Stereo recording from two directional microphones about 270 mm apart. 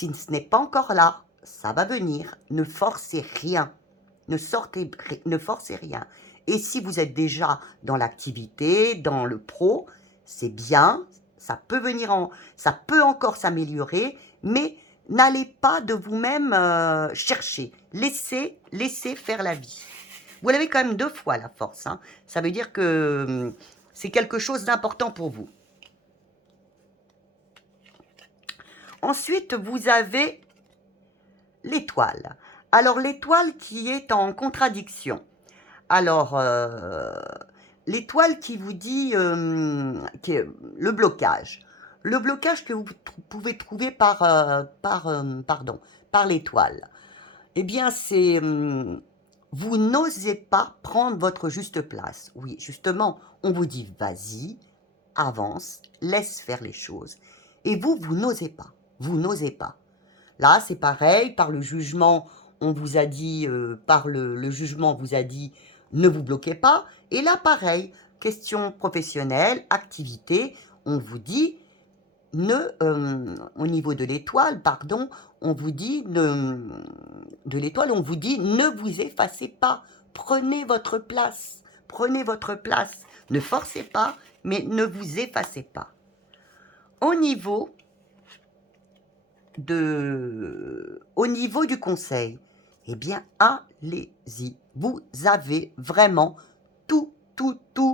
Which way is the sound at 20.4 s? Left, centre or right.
Centre.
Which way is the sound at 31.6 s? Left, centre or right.
Centre.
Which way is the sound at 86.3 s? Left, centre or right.
Centre.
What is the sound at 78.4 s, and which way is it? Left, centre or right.
Speech, centre.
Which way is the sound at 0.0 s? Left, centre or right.
Centre.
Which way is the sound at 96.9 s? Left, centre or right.
Centre.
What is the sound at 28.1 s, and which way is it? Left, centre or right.
Chewing, centre.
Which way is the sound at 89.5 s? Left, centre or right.
Centre.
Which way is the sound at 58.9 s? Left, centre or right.
Centre.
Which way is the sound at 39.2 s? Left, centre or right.
Centre.